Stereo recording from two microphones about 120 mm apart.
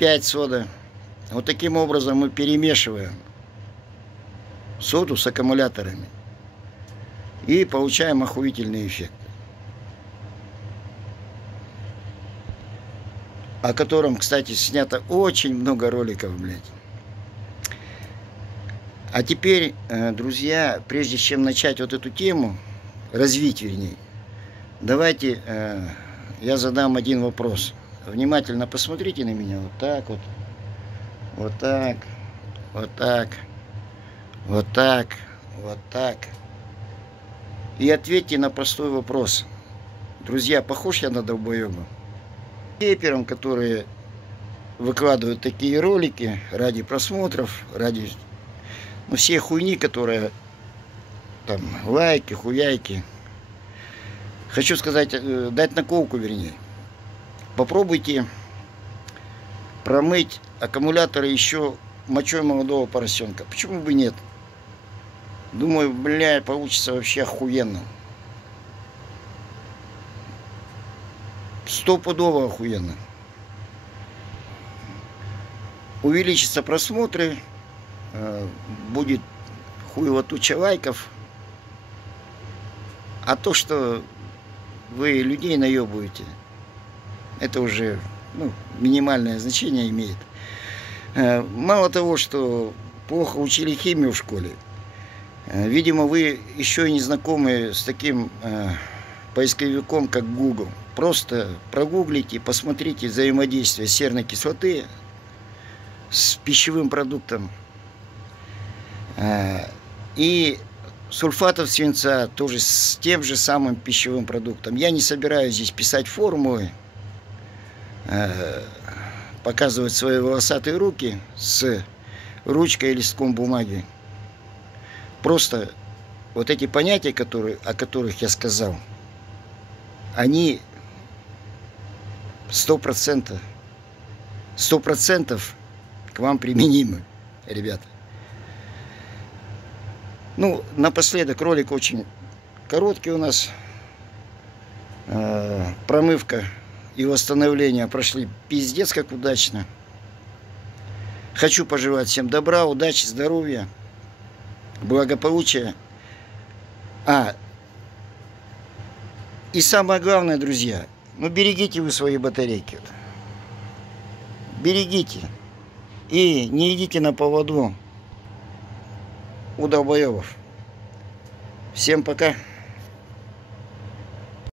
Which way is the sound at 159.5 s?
5° right (ahead or behind).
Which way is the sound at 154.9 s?
Centre (ahead or behind).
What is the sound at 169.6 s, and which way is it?
Speech, centre (ahead or behind).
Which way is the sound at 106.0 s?
5° left (ahead or behind).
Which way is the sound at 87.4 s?
Centre (ahead or behind).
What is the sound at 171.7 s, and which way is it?
Speech, centre (ahead or behind).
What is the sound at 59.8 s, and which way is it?
Speech, 15° left (ahead or behind).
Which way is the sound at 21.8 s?
5° left (ahead or behind).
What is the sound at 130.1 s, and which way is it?
Speech, 5° left (ahead or behind).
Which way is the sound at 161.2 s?
5° left (ahead or behind).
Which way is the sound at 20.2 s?
20° left (ahead or behind).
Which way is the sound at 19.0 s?
10° left (ahead or behind).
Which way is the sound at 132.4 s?
5° left (ahead or behind).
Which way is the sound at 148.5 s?
Centre (ahead or behind).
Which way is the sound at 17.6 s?
10° left (ahead or behind).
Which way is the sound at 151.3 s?
Centre (ahead or behind).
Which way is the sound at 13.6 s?
5° right (ahead or behind).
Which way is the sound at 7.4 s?
20° left (ahead or behind).